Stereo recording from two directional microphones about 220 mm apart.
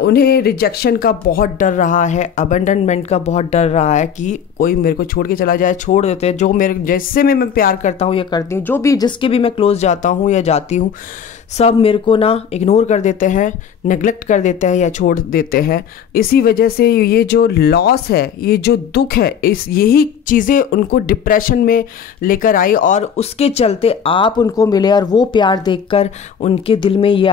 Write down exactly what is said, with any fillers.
उन्हें रिजेक्शन का बहुत डर रहा है, अबंडनमेंट का बहुत डर रहा है कि कोई मेरे को छोड़ के चला जाए, छोड़ देते हैं जो मेरे जैसे में मैं प्यार करता हूँ या करती हूँ, जो भी जिसके भी मैं क्लोज जाता हूँ या जाती हूँ, सब मेरे को ना इग्नोर कर देते हैं, नेग्लेक्ट कर देते हैं या छोड़ देते हैं। इसी वजह से ये जो लॉस है, ये जो दुख है, इस यही चीज़ें उनको डिप्रेशन में लेकर आई और उसके चलते आप उनको मिले और वो प्यार देखकर उनके दिल में ये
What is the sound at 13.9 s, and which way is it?
Speech, 35° left (ahead or behind).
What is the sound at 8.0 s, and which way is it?
Speech, 25° left (ahead or behind).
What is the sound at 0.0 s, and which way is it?
Speech, 45° left (ahead or behind).